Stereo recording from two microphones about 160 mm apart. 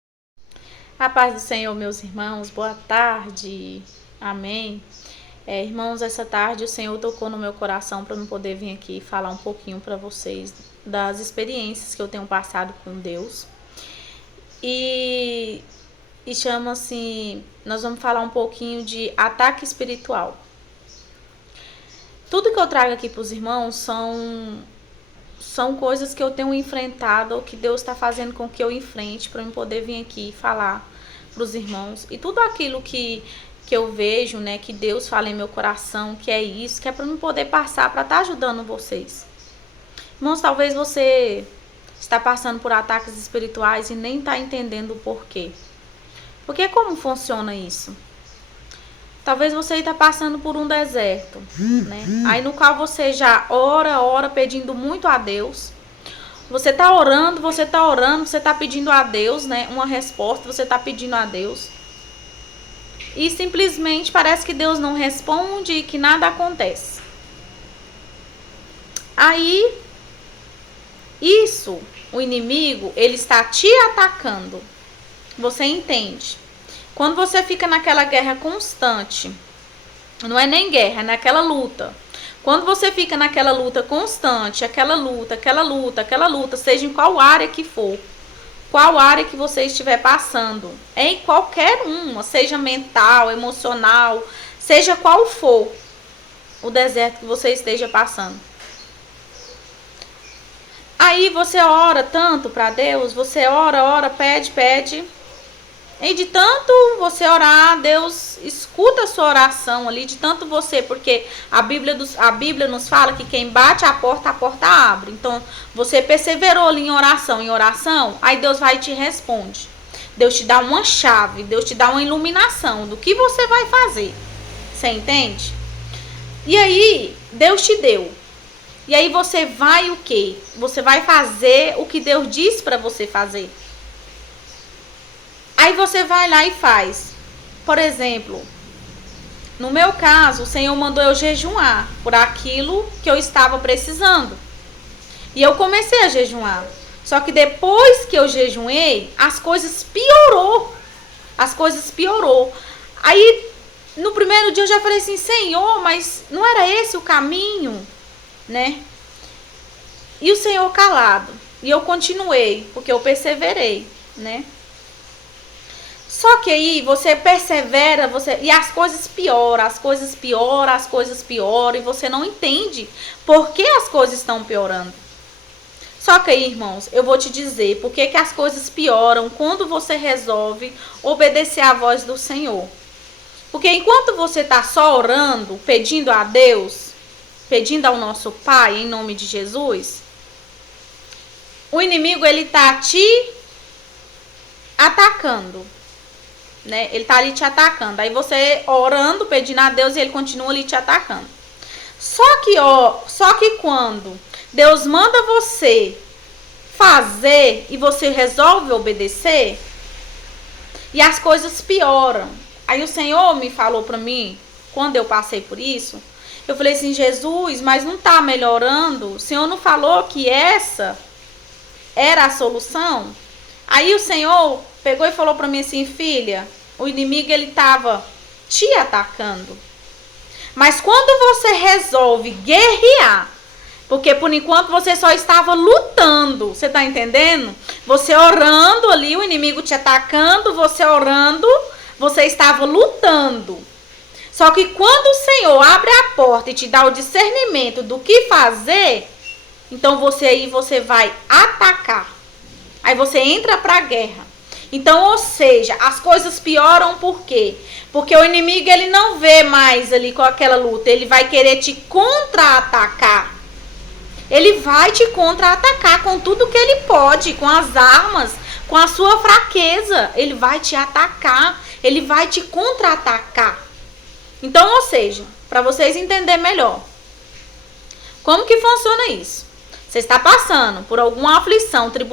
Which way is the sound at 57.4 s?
35° right (ahead or behind).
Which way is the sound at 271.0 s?
30° right (ahead or behind).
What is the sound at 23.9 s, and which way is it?
A woman's voice, 35° right (ahead or behind).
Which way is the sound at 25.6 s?
35° right (ahead or behind).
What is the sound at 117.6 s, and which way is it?
A woman's voice, 30° right (ahead or behind).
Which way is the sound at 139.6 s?
30° right (ahead or behind).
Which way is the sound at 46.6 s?
5° left (ahead or behind).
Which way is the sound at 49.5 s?
30° right (ahead or behind).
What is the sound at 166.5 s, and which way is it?
A woman's voice, centre (ahead or behind).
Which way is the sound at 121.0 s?
30° right (ahead or behind).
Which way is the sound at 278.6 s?
30° right (ahead or behind).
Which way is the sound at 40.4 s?
Centre (ahead or behind).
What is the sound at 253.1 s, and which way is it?
A woman's voice, centre (ahead or behind).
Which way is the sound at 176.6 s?
30° right (ahead or behind).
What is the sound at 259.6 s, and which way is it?
A woman's voice, 5° left (ahead or behind).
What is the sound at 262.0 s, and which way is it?
A child's voice, 35° right (ahead or behind).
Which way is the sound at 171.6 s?
30° right (ahead or behind).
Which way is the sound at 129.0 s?
Centre (ahead or behind).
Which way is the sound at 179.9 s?
30° right (ahead or behind).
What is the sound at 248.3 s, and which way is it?
Speech, 30° right (ahead or behind).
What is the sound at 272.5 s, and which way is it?
A child's voice, 35° right (ahead or behind).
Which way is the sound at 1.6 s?
35° right (ahead or behind).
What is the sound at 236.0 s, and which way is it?
Speech, 30° right (ahead or behind).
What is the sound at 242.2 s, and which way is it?
A woman's voice, centre (ahead or behind).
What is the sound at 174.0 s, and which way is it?
Speech, 30° right (ahead or behind).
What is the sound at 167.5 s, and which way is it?
A woman's voice, 35° right (ahead or behind).